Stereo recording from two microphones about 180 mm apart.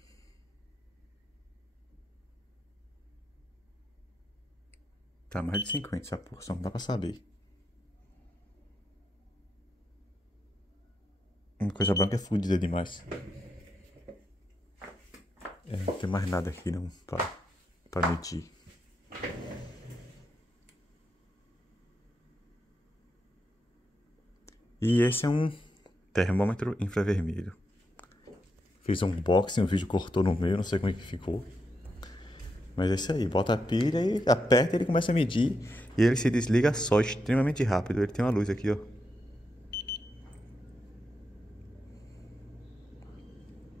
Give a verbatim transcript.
Tá mais de cinquenta essa porção, não dá pra saber. Uma coisa branca é fodida demais. É, não tem mais nada aqui não pra, pra medir. E esse é um termômetro infravermelho. Fiz um unboxing, o vídeo cortou no meio, não sei como é que ficou. Mas é isso aí, bota a pilha e aperta e ele começa a medir. E ele se desliga só, extremamente rápido. Ele tem uma luz aqui, ó.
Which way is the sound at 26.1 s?
5° left (ahead or behind).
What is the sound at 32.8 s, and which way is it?
Speech, 25° left (ahead or behind).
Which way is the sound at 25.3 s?
30° left (ahead or behind).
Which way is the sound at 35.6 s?
15° left (ahead or behind).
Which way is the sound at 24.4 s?
10° left (ahead or behind).